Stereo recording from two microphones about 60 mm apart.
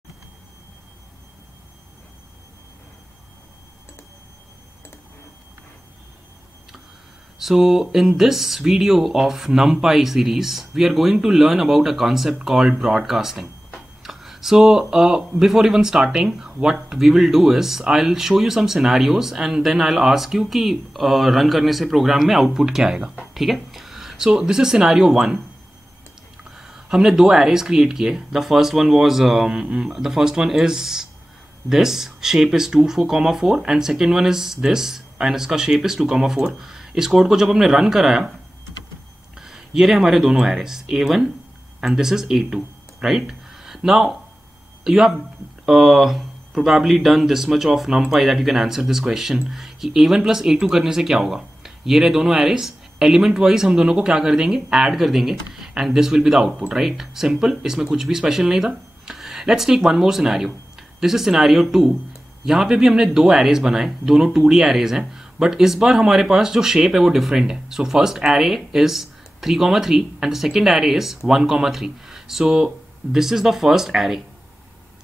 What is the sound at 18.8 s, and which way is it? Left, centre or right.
Speech, centre.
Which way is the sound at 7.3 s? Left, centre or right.
Centre.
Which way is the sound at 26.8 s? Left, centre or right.
Centre.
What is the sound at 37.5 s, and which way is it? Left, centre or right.
Speech, centre.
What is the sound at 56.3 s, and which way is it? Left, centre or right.
Speech, centre.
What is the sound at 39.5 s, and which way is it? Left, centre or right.
Speech, centre.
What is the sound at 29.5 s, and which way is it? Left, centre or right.
Speech, centre.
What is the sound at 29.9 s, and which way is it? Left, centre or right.
Speech, centre.